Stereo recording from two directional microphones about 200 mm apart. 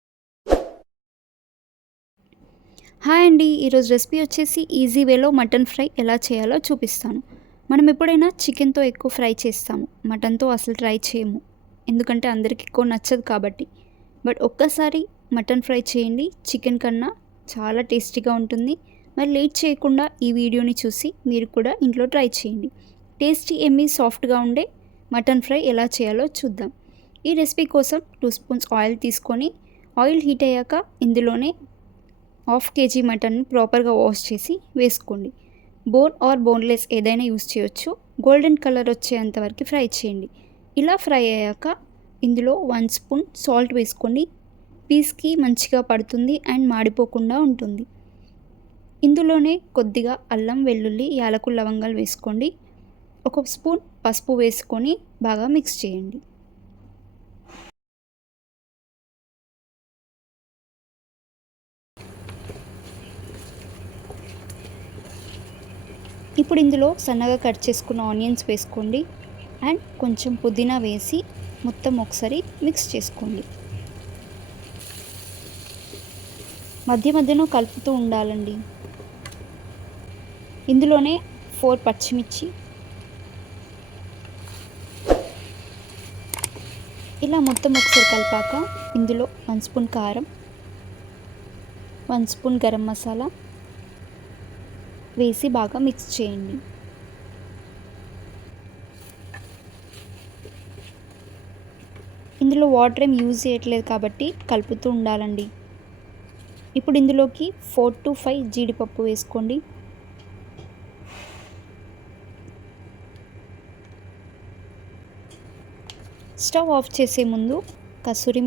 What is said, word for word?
Hi అండి. ఈరోజు recipe వచ్చేసి ఈజీ వేలో మటన్ ఫ్రై ఎలా చేయాలో చూపిస్తాను. మనం ఎప్పుడైనా చికెన్తో ఎక్కువ ఫ్రై చేస్తాము, మటన్తో అసలు ట్రై చేయము, ఎందుకంటే అందరికి ఎక్కువ నచ్చదు కాబట్టి. బట్ ఒక్కసారి మటన్ ఫ్రై చేయండి, చికెన్ కన్నా చాలా టేస్టీగా ఉంటుంది. మరి లేట్ చేయకుండా ఈ వీడియోని చూసి మీరు కూడా ఇంట్లో ట్రై చేయండి. టేస్టీ ఎమ్మీ సాఫ్ట్గా ఉండే మటన్ ఫ్రై ఎలా చేయాలో చూద్దాం. ఈ రెసిపీ కోసం టూ స్పూన్స్ ఆయిల్ తీసుకొని, ఆయిల్ హీట్ అయ్యాక ఇందులోనే హాఫ్ కేజీ మటన్ని ప్రాపర్గా వాష్ చేసి వేసుకోండి. బోన్ ఆర్ బోన్లెస్ ఏదైనా యూస్ చేయొచ్చు. గోల్డెన్ కలర్ వచ్చేంతవరకు ఫ్రై చేయండి. ఇలా ఫ్రై అయ్యాక ఇందులో వన్ స్పూన్ సాల్ట్ వేసుకోండి. పీస్కి మంచిగా పడుతుంది అండ్ మాడిపోకుండా ఉంటుంది. ఇందులోనే కొద్దిగా అల్లం, వెల్లుల్లి, యాలకుల లవంగాలు వేసుకోండి. ఒక స్పూన్ పసుపు వేసుకొని బాగా మిక్స్ చేయండి. ఇప్పుడు ఇందులో సన్నగా కట్ చేసుకున్న ఆనియన్స్ వేసుకోండి అండ్ కొంచెం పుదీనా వేసి మొత్తం ఒకసారి మిక్స్ చేసుకోండి. మధ్య మధ్యలో కలుపుతూ ఉండాలండి. ఇందులోనే ఫోర్ పచ్చిమిర్చి ఇలా మొత్తం ఒకసారి కలిపాక ఇందులో వన్ స్పూన్ కారం, వన్ స్పూన్ గరం మసాలా వేసి బాగా మిక్స్ చేయండి. ఇందులో వాటర్ ఏం యూజ్ చేయట్లేదు కాబట్టి కలుపుతూ ఉండాలండి. ఇప్పుడు ఇందులోకి ఫోర్ టు ఫైవ్ జీడిపప్పు వేసుకోండి. స్టవ్ ఆఫ్ చేసే ముందు కసూరి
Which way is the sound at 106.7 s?
35° right (ahead or behind).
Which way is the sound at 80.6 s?
35° right (ahead or behind).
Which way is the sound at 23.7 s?
50° right (ahead or behind).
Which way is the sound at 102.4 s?
30° right (ahead or behind).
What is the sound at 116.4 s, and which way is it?
Speech, 30° right (ahead or behind).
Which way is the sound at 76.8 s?
30° right (ahead or behind).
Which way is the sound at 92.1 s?
25° right (ahead or behind).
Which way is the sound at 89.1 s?
30° right (ahead or behind).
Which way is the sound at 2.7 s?
55° right (ahead or behind).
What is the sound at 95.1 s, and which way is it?
A woman's voice, 30° right (ahead or behind).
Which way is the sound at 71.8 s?
35° right (ahead or behind).